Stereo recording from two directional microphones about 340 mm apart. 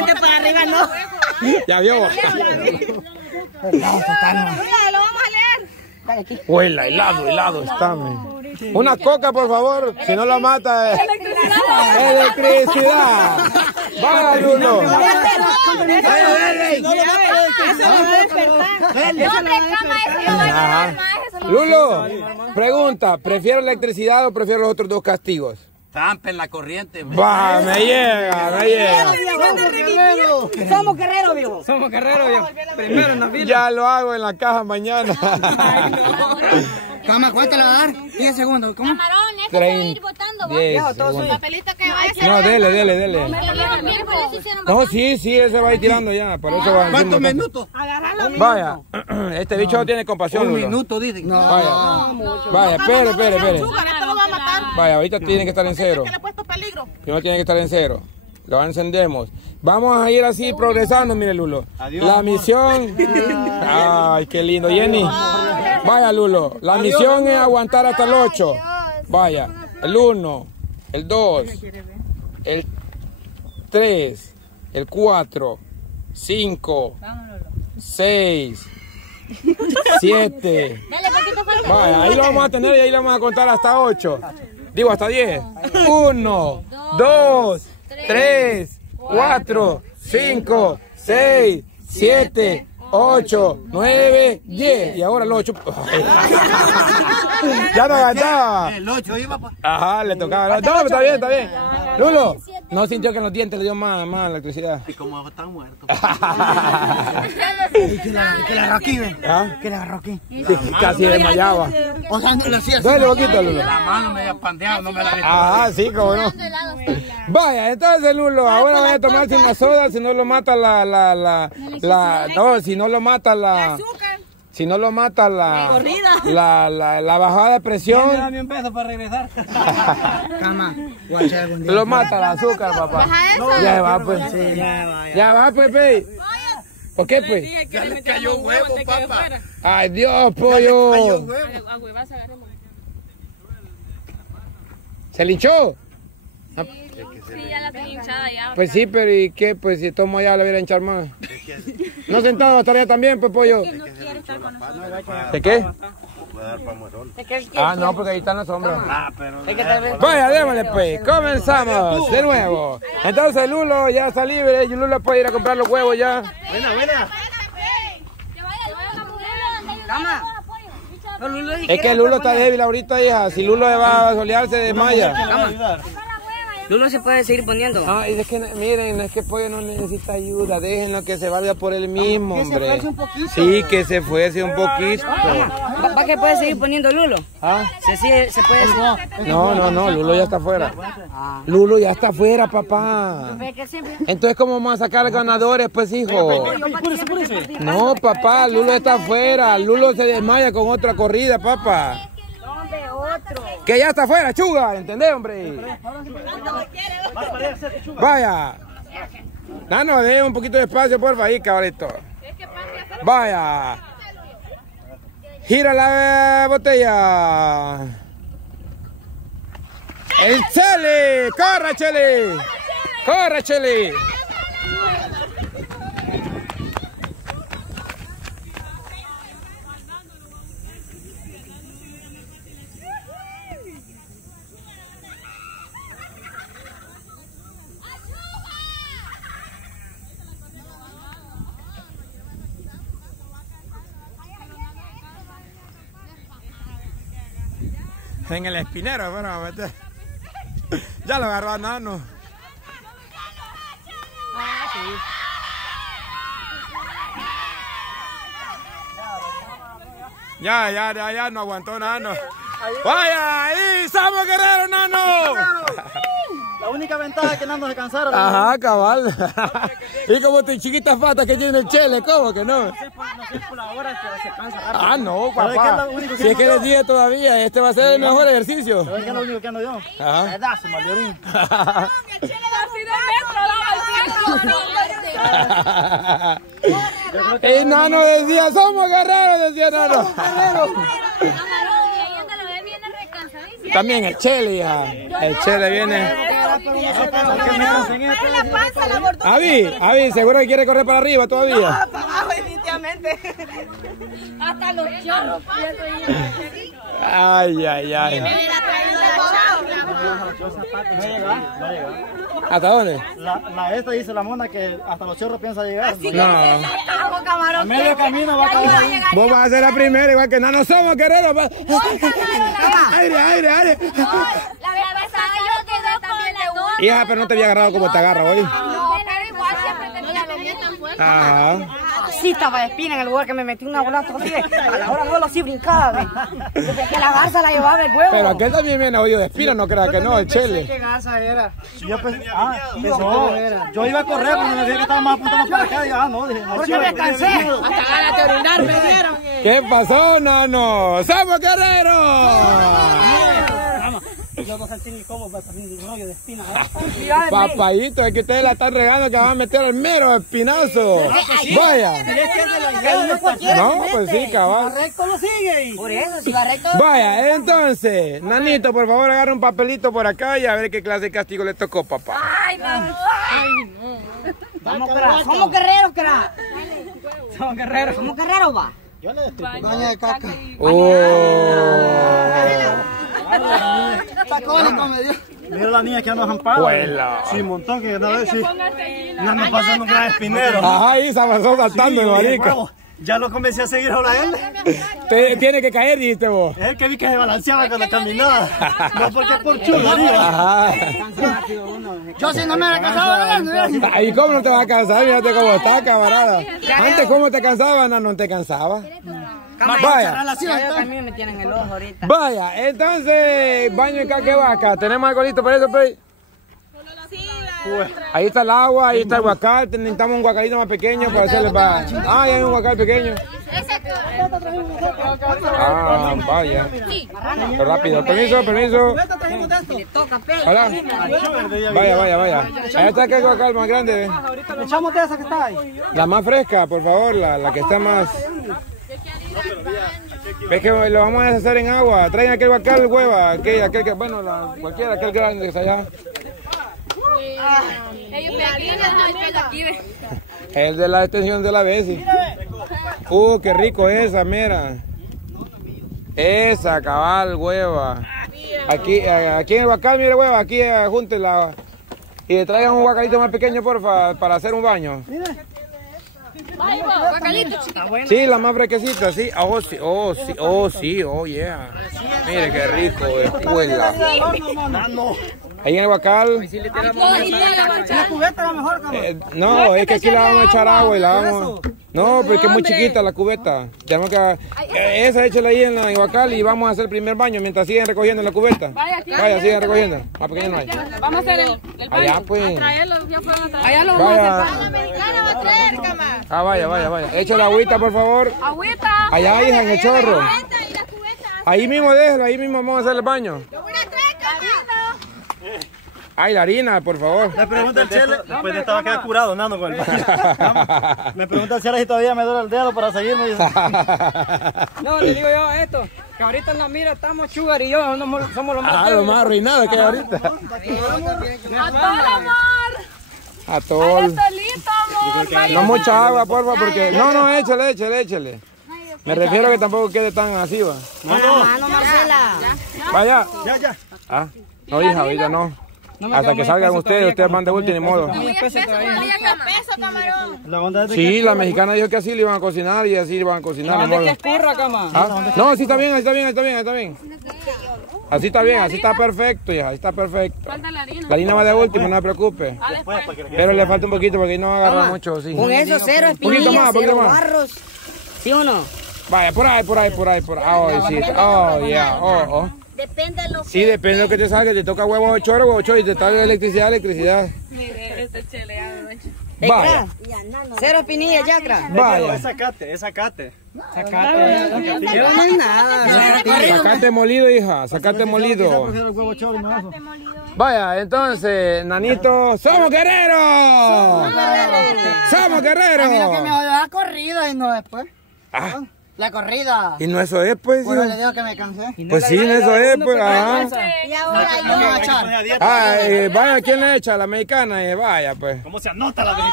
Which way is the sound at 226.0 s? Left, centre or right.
Centre.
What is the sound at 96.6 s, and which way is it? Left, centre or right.
Snicker, right.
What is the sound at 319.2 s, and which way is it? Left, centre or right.
A man's voice, right.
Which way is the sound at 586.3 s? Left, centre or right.
Centre.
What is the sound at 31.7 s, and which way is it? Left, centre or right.
Speech, left.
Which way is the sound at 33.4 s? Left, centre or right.
Centre.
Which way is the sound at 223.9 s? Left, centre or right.
Right.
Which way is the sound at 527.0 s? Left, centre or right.
Centre.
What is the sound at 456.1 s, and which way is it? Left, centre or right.
Speech, centre.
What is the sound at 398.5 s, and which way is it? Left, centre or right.
A man's voice, centre.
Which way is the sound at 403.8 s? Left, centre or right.
Centre.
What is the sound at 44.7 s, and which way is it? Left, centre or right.
Speech, centre.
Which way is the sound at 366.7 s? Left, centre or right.
Centre.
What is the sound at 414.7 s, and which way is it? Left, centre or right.
Speech, centre.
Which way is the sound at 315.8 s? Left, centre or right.
Right.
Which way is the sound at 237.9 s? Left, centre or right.
Centre.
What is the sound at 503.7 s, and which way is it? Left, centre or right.
Children playing, left.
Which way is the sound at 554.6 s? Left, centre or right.
Centre.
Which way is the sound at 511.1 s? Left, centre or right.
Left.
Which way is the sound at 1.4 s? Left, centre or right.
Centre.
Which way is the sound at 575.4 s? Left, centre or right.
Left.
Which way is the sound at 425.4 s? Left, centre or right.
Right.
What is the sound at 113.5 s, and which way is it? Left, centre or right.
Speech, right.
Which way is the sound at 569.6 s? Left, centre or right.
Left.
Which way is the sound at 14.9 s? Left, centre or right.
Left.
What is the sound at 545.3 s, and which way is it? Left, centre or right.
Speech, centre.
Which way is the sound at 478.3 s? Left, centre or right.
Centre.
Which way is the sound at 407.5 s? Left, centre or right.
Centre.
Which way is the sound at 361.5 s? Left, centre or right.
Centre.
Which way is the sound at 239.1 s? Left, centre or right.
Left.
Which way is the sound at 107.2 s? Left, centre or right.
Right.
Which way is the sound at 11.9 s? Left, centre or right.
Right.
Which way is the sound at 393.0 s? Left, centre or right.
Centre.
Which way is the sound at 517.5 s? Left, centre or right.
Centre.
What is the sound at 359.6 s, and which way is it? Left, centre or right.
Speech, centre.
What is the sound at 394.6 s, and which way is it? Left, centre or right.
A man's voice, centre.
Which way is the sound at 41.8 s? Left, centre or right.
Right.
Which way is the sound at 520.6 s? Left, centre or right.
Left.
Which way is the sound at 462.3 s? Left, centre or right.
Right.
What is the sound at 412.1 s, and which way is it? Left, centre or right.
Speech, centre.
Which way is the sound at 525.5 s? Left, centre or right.
Centre.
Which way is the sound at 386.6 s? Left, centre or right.
Centre.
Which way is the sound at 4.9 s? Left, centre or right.
Centre.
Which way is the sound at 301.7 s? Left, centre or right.
Centre.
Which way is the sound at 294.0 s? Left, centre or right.
Centre.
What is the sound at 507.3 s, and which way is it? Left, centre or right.
Speech, left.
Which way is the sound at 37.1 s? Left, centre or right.
Left.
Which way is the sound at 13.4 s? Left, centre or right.
Left.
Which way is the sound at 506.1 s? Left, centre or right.
Centre.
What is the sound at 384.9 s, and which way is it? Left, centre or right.
Speech, centre.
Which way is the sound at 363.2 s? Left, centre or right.
Centre.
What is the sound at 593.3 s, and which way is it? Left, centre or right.
Speech, centre.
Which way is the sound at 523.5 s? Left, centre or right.
Centre.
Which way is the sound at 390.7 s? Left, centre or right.
Centre.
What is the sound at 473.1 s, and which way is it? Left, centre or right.
Speech, centre.